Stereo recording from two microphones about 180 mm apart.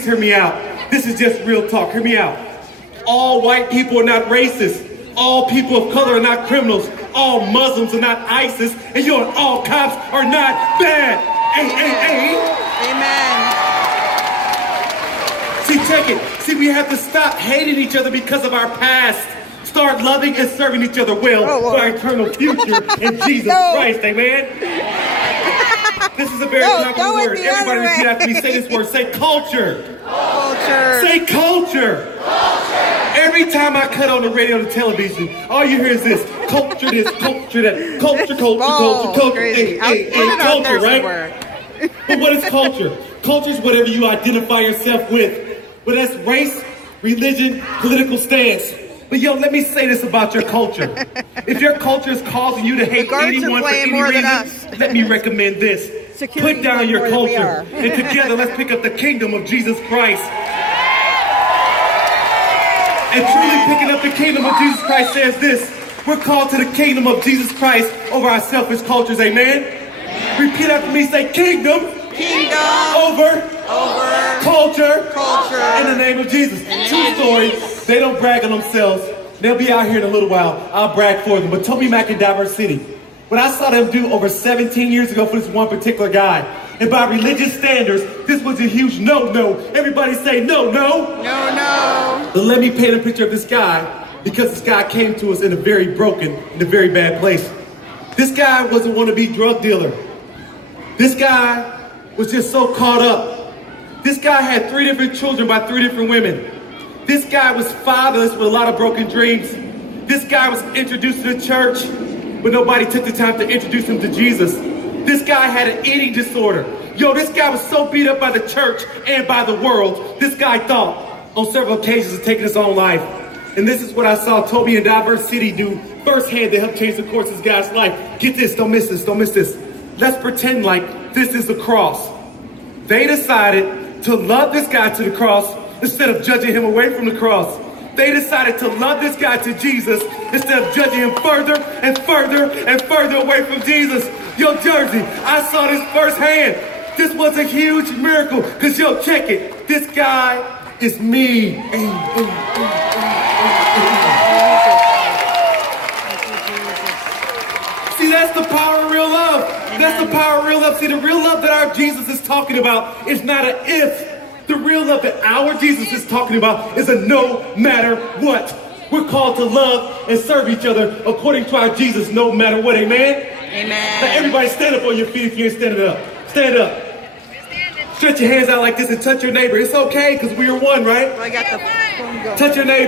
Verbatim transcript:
Hear me out. This is just real talk. Hear me out. All white people are not racist. All people of color are not criminals. All Muslims are not ISIS. And you know, all cops are not bad. Hey, hey, hey. Amen. See, check it. See, we have to stop hating each other because of our past. Start loving and serving each other well oh, for our eternal future in Jesus no. Christ. Amen. This is a very no, popular word. Everybody repeat after me. Say this word. Say culture. Culture. Say culture. Culture. Every time I cut on the radio and the television, all you hear is this. Culture this, culture that. Culture, culture, culture, culture. Hey, hey, hey, culture, right? But what is culture? Culture is whatever you identify yourself with. But that's race, religion, political stance. But yo, let me say this about your culture. If your culture is causing you to hate anyone for any reason, let me recommend this. Security Put down your culture, and together let's pick up the kingdom of Jesus Christ. And truly picking up the kingdom of Jesus Christ says this. We're called to the kingdom of Jesus Christ over our selfish cultures, amen? Repeat after me, say kingdom. Kingdom. Over. Over. Culture. Culture. In the name of Jesus. True story. They don't brag on themselves. They'll be out here in a little while. I'll brag for them. But Toby Mac in Diverse City. What I saw them do over seventeen years ago for this one particular guy. And by religious standards, this was a huge no-no. Everybody say no, no. No, no. But let me paint a picture of this guy because this guy came to us in a very broken, in a very bad place. This guy was a wannabe drug dealer. This guy was just so caught up. This guy had three different children by three different women. This guy was fatherless with a lot of broken dreams. This guy was introduced to the church, but nobody took the time to introduce him to Jesus. This guy had an eating disorder. Yo, this guy was so beat up by the church and by the world, this guy thought on several occasions of taking his own life. And this is what I saw Toby in Diverse City do firsthand to help change the course of this guy's life. Get this, don't miss this, don't miss this. Let's pretend like this is a cross. They decided to love this guy to the cross instead of judging him away from the cross. They decided to love this guy to Jesus instead of judging him further and further and further away from Jesus. Yo, Jersey, I saw this firsthand. This was a huge miracle. Because, yo, check it. This guy is me. See, that's the power of real love. That's the power of real love. See, the real love that our Jesus is talking about is not an if. The real love that our Jesus is talking about is a no matter what. We're called to love and serve each other according to our Jesus no matter what, amen? Amen. Now everybody stand up on your feet if you ain't standing up. Stand up. Stretch your hands out like this and touch your neighbor. It's okay because we are one, right? I got the phone going. Touch your neighbor.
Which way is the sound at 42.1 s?
45° left (ahead or behind).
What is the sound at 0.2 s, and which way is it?
A man's voice, 60° left (ahead or behind).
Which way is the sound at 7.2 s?
65° left (ahead or behind).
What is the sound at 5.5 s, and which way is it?
A man's voice, 60° left (ahead or behind).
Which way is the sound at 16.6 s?
65° left (ahead or behind).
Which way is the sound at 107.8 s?
65° left (ahead or behind).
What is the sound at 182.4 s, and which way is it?
A man's voice, 65° left (ahead or behind).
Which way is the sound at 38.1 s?
10° left (ahead or behind).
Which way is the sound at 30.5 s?
30° left (ahead or behind).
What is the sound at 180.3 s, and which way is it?
A man's voice, 40° left (ahead or behind).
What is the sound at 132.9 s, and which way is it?
A man's voice, 70° left (ahead or behind).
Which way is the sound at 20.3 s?
65° left (ahead or behind).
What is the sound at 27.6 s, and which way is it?
A man's voice, 15° left (ahead or behind).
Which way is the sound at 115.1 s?
60° left (ahead or behind).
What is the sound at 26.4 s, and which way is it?
A man's voice, 65° left (ahead or behind).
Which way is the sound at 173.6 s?
10° right (ahead or behind).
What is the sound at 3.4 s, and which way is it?
A man's voice, 60° left (ahead or behind).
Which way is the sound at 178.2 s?
60° left (ahead or behind).